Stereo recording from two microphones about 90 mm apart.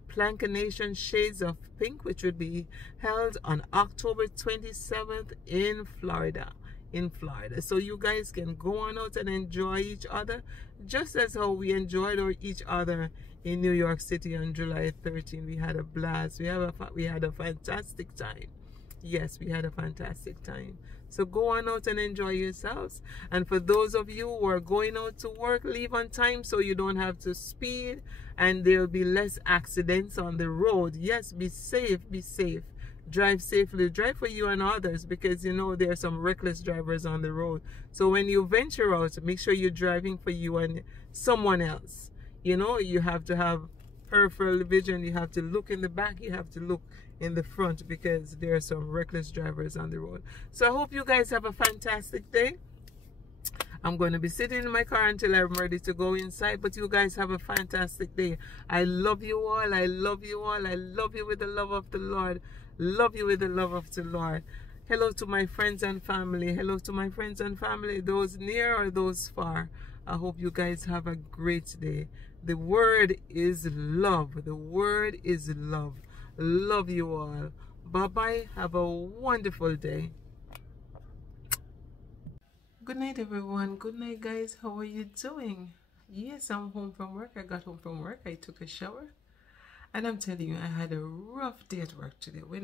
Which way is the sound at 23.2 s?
20° left (ahead or behind).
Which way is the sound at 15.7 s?
30° left (ahead or behind).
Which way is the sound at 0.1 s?
15° left (ahead or behind).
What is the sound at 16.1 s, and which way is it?
Speech, 15° left (ahead or behind).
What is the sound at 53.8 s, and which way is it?
Speech, 20° left (ahead or behind).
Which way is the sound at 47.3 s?
20° left (ahead or behind).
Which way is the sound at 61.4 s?
15° left (ahead or behind).